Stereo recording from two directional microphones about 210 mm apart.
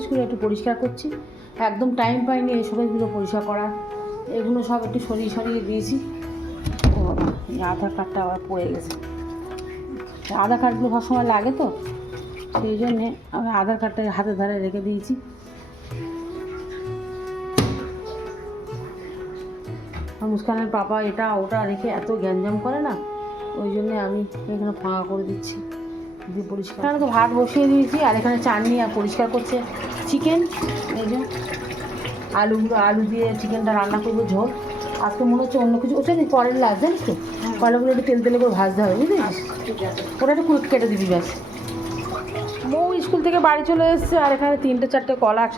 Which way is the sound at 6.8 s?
50° left (ahead or behind).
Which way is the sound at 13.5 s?
15° left (ahead or behind).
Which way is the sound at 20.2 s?
Centre (ahead or behind).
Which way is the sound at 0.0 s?
Centre (ahead or behind).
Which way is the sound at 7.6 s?
20° left (ahead or behind).